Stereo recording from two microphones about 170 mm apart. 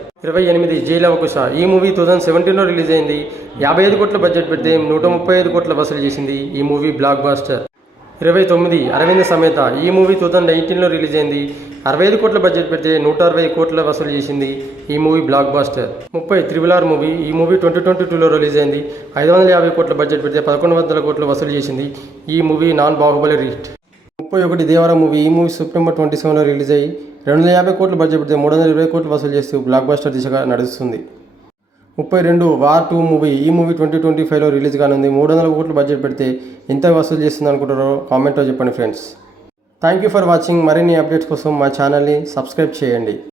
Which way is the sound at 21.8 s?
20° right (ahead or behind).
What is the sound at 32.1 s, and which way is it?
Speech, 15° right (ahead or behind).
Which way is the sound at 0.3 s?
15° right (ahead or behind).